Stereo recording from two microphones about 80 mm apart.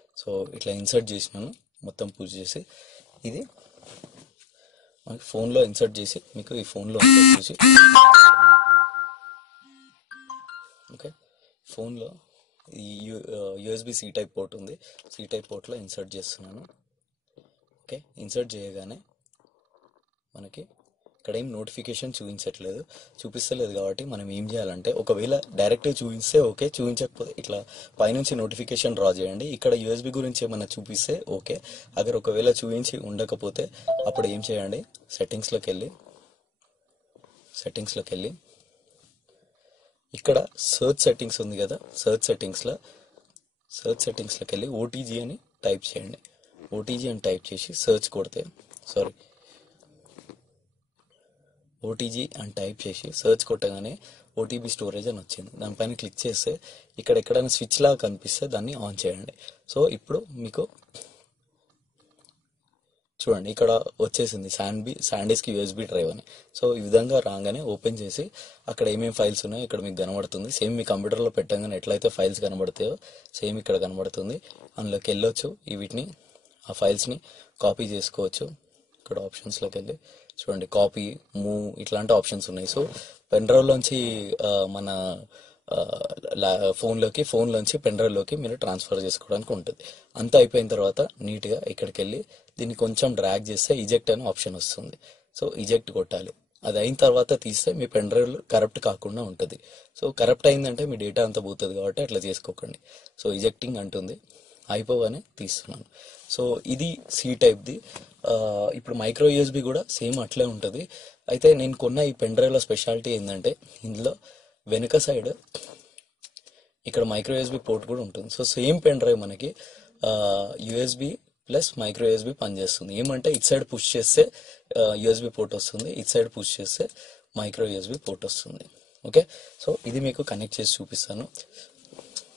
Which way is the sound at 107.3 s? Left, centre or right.
Right.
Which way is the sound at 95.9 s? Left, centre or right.
Right.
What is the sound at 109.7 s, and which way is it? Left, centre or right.
Speech, right.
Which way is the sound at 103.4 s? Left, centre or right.
Right.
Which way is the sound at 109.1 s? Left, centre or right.
Centre.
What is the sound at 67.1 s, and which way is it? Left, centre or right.
Speech, right.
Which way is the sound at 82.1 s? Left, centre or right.
Right.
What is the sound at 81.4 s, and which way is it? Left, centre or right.
Speech, right.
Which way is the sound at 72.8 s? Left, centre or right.
Right.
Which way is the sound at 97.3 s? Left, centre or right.
Right.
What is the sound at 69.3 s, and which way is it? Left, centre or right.
Speech, right.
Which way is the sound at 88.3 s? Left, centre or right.
Right.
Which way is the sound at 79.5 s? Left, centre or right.
Right.